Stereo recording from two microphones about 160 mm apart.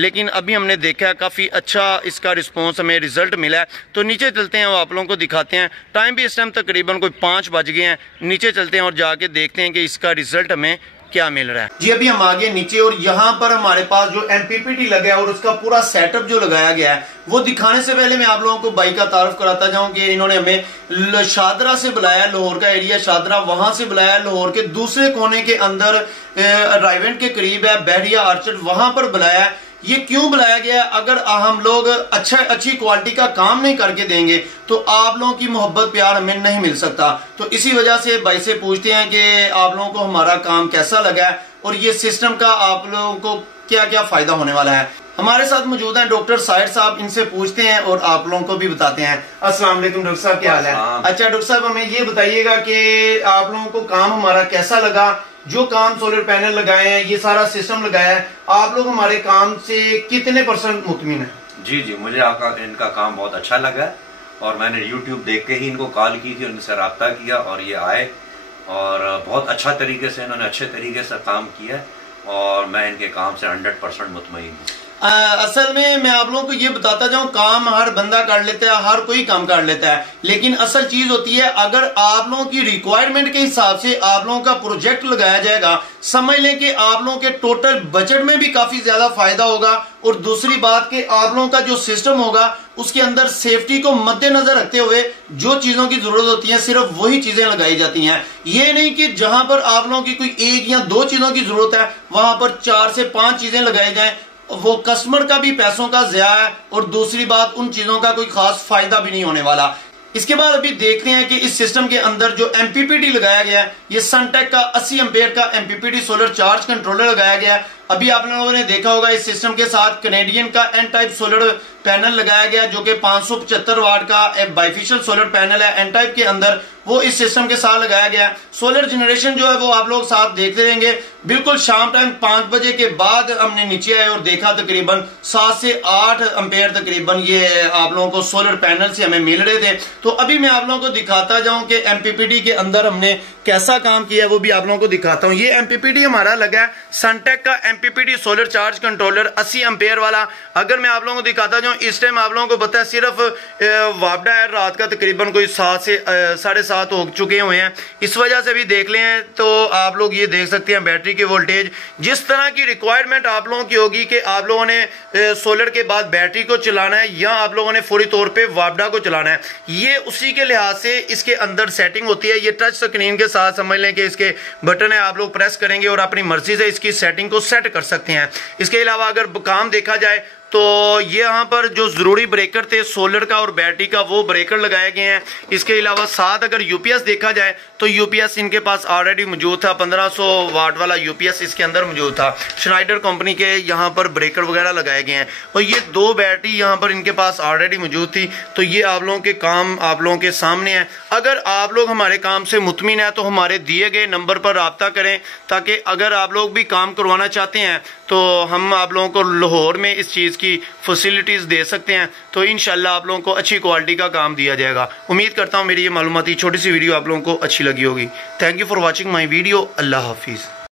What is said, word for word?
लेकिन अभी हमने देखा है काफ़ी अच्छा इसका रिस्पॉन्स हमें रिजल्ट मिला है। तो नीचे चलते हैं, वो आप लोगों को दिखाते हैं। टाइम भी इस टाइम तकरीबन कोई पाँच बज गए हैं। नीचे चलते हैं और जाके देखते हैं कि इसका रिजल्ट हमें क्या मिल रहा है। जी अभी हम आ गए नीचे और यहाँ पर हमारे पास जो एमपीपीटी लगा है और उसका पूरा सेटअप जो लगाया गया है वो दिखाने से पहले मैं आप लोगों को भाई का तारुफ कराता जाऊं कि इन्होंने हमें शादरा से बुलाया, लाहौर का एरिया शादरा, वहां से बुलाया। लाहौर के दूसरे कोने के अंदर राइवेंट के करीब है बहरिया आर्चर्ड, वहां पर बुलाया। ये क्यों बुलाया गया? अगर हम लोग अच्छा अच्छी क्वालिटी का काम नहीं करके देंगे तो आप लोगों की मोहब्बत प्यार हमें नहीं मिल सकता। तो इसी वजह से भाई से पूछते हैं कि आप लोगों को हमारा काम कैसा लगा है और ये सिस्टम का आप लोगों को क्या क्या फायदा होने वाला है। हमारे साथ मौजूद हैं डॉक्टर साहिर साहब, इनसे पूछते हैं और आप लोगों को भी बताते हैं। अस्सलाम वालेकुम डॉक्टर साहब, क्या हाल है? अच्छा डॉक्टर साहब हमें ये बताइएगा कि आप लोगों को काम हमारा कैसा लगा? जो काम सोलर पैनल लगाए हैं, ये सारा सिस्टम लगाया है, आप लोग हमारे काम से कितने परसेंट मुतमिन है? जी जी मुझे आपका इनका काम बहुत अच्छा लगा और मैंने यूट्यूब देख के ही इनको कॉल की थी, उनसे रब्ता किया और ये आए और बहुत अच्छा तरीके से इन्होंने अच्छे तरीके से काम किया और मैं इनके काम से हंड्रेड परसेंट मुतमईन हूँ। असल में मैं आप लोगों को ये बताता जाऊं, काम हर बंदा कर लेता है, हर कोई काम कर लेता है, लेकिन असल चीज होती है अगर आप लोगों की रिक्वायरमेंट के हिसाब से आप लोगों का प्रोजेक्ट लगाया जाएगा, समझ लें कि आप लोगों के टोटल बजट में भी काफी ज्यादा फायदा होगा। और दूसरी बात कि आप लोगों का जो सिस्टम होगा उसके अंदर सेफ्टी को मद्देनजर रखते हुए जो चीजों की जरूरत होती है सिर्फ वही चीजें लगाई जाती हैं। ये नहीं कि जहां पर आप लोगों की कोई एक या दो चीजों की जरूरत है वहां पर चार से पांच चीजें लगाई जाएं, वो कस्टमर का भी पैसों का ज़या है और दूसरी बात उन चीजों का कोई खास फायदा भी नहीं होने वाला। इसके बाद अभी देखते हैं कि इस सिस्टम के अंदर जो एमपीपीटी लगाया गया है, ये सनटेक का अस्सी एम्पेयर का एमपीपीटी सोलर चार्ज कंट्रोलर लगाया गया है। अभी आप लोगों ने देखा होगा इस सिस्टम के साथ कैनेडियन का एन टाइप सोलर पैनल लगाया गया जो कि पांच सौ पचहत्तर वाट का बाइफिशियल सोलर पैनल है एन टाइप के अंदर, वो इस सिस्टम के साथ लगाया गया है। सोलर जनरेशन जो है वो आप लोग साथ देखते रहेंगे। बिल्कुल शाम टाइम पांच बजे के बाद हमने नीचे आए और देखा तकरीबन सात से आठ एम्पेयर तकरीबन ये आप लोगों को सोलर पैनल से हमें मिल रहे थे। तो अभी मैं आप लोगों को दिखाता जाऊं कि एमपीपीटी के अंदर हमने कैसा काम किया है, वो भी आप लोगों को दिखाता हूं। ये एमपीपीटी हमारा लगा है सनटेक का एमपीपीटी सोलर चार्ज कंट्रोलर अस्सी एम्पेयर वाला। अगर मैं आप लोगों को दिखाता जाऊं, इस टाइम आप लोगों को पता है सिर्फ वापडा है, रात का तकरीबन कोई सात से साढ़े सात हो चुके हुए हैं। इस वजह से भी देख लें तो आप लोग ये देख सकते हैं बैटरी की वोल्टेज, जिस तरह की रिक्वायरमेंट आप लोगों की होगी कि आप लोगों ने सोलर के बाद बैटरी को चलाना है या आप लोगों ने फौरी तौर पे वापडा को चलाना है, ये उसी के लिहाज से इसके अंदर सेटिंग होती है। ये टच स्क्रीन के साथ समझ लें कि इसके बटन है, आप लोग प्रेस करेंगे और अपनी मर्जी से इसकी सेटिंग को सेट कर सकते हैं। इसके अलावा अगर काम देखा जाए तो ये यहाँ पर जो जरूरी ब्रेकर थे सोलर का और बैटरी का वो ब्रेकर लगाए गए हैं। इसके अलावा साथ अगर यूपीएस देखा जाए तो यूपीएस इनके पास ऑलरेडी मौजूद था, पंद्रह सौ वाट वाला यूपीएस इसके अंदर मौजूद था। श्नाइडर कंपनी के यहाँ पर ब्रेकर वगैरह लगाए गए हैं और ये दो बैटरी यहाँ पर इनके पास ऑलरेडी मौजूद थी। तो ये आप लोगों के काम आप लोगों के सामने है। अगर आप लोग हमारे काम से मुतमिन है तो हमारे दिए गए नंबर पर रब्ता करें, ताकि अगर आप लोग भी काम करवाना चाहते हैं तो हम आप लोगों को लाहौर में इस चीज़ की फैसिलिटीज़ दे सकते हैं। तो इंशाल्लाह आप लोगों को अच्छी क्वालिटी का काम दिया जाएगा। उम्मीद करता हूँ मेरी ये मालूमाती छोटी सी वीडियो आप लोगों को अच्छी लगी होगी। Thank you for watching my video. अल्लाह हाफिज़।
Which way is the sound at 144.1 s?
65° right (ahead or behind).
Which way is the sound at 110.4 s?
30° right (ahead or behind).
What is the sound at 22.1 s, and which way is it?
A man's voice, 30° right (ahead or behind).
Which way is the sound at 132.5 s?
30° right (ahead or behind).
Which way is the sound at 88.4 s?
30° right (ahead or behind).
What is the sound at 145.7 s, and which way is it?
Speech, 25° right (ahead or behind).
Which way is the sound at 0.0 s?
5° left (ahead or behind).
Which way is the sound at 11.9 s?
25° right (ahead or behind).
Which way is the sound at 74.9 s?
30° right (ahead or behind).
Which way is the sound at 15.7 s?
30° right (ahead or behind).